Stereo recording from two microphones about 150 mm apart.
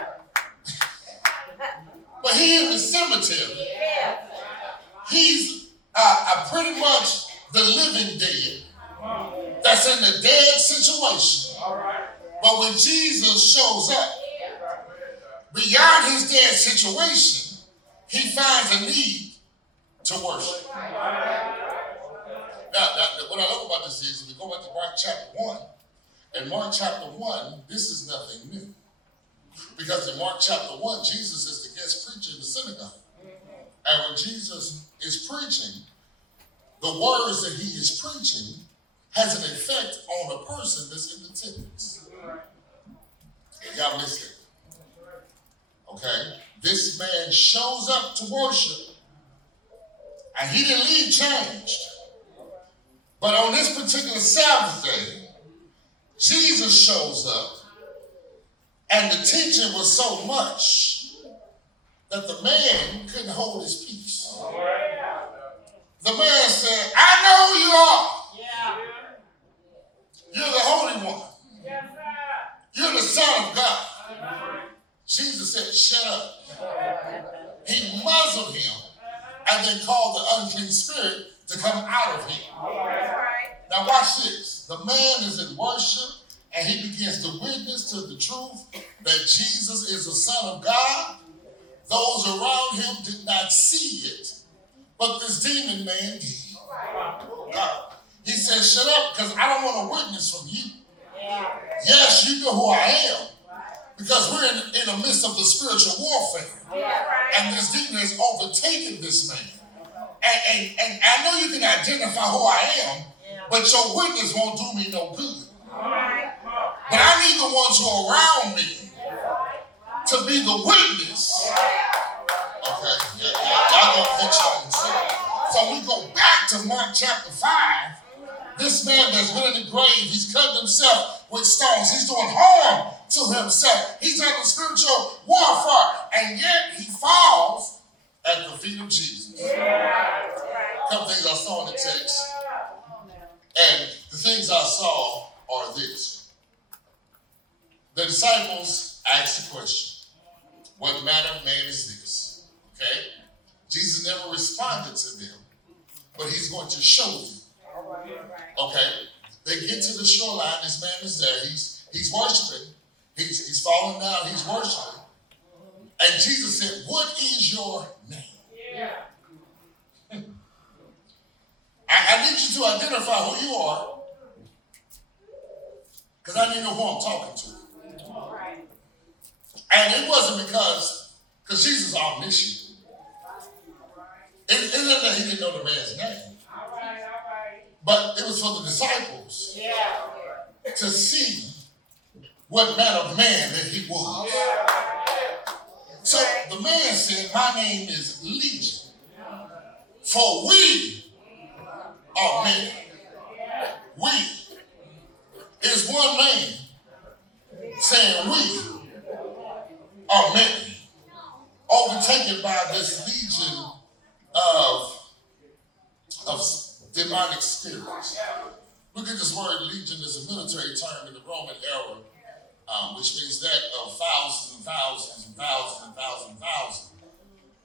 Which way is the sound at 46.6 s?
10° right (ahead or behind).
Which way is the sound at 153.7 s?
10° right (ahead or behind).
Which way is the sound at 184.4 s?
10° right (ahead or behind).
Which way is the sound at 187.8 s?
10° right (ahead or behind).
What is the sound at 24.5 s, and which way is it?
A man's voice, 10° right (ahead or behind).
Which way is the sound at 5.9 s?
10° right (ahead or behind).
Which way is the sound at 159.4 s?
10° right (ahead or behind).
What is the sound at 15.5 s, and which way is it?
A man's voice, 10° right (ahead or behind).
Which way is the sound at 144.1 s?
10° right (ahead or behind).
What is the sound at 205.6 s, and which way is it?
A man's voice, 10° right (ahead or behind).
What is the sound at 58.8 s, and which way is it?
A man's voice, 10° right (ahead or behind).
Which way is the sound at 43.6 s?
10° right (ahead or behind).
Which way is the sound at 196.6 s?
10° right (ahead or behind).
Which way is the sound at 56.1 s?
10° right (ahead or behind).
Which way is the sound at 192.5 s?
10° right (ahead or behind).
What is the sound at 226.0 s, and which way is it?
A man's voice, 10° right (ahead or behind).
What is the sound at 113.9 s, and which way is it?
Music, 10° right (ahead or behind).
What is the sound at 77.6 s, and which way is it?
Speech, 10° right (ahead or behind).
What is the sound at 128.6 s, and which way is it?
Speech, 10° right (ahead or behind).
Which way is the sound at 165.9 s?
10° right (ahead or behind).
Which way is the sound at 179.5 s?
10° right (ahead or behind).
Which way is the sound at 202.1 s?
10° right (ahead or behind).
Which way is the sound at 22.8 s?
10° right (ahead or behind).